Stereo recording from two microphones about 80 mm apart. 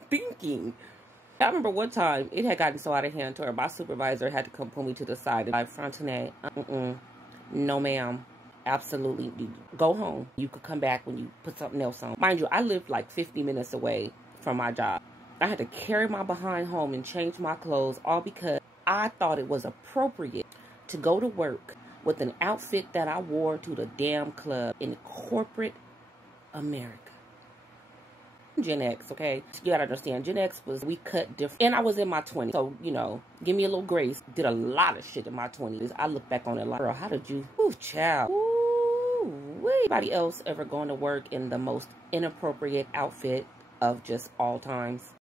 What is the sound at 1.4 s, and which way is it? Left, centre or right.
Speech, right.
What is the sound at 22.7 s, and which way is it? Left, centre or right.
Speech, right.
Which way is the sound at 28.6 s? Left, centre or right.
Right.